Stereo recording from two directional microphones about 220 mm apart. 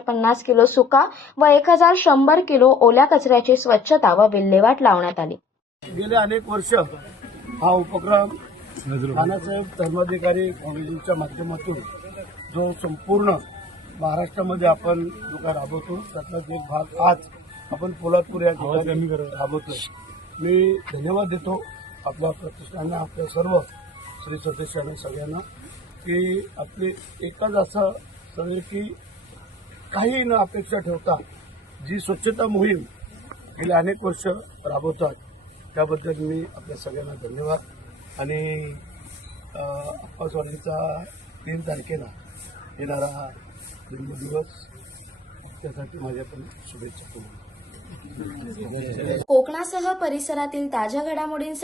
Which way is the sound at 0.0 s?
10° left (ahead or behind).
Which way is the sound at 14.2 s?
25° right (ahead or behind).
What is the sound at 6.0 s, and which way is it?
Speech, 20° right (ahead or behind).